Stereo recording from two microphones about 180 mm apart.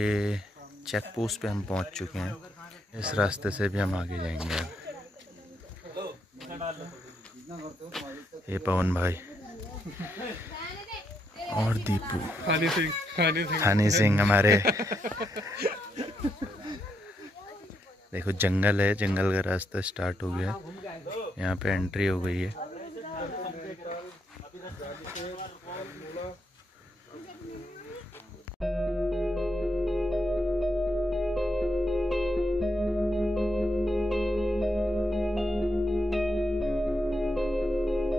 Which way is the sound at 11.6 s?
10° right (ahead or behind).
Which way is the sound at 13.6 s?
15° right (ahead or behind).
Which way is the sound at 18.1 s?
10° right (ahead or behind).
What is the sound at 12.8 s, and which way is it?
Speech, 70° right (ahead or behind).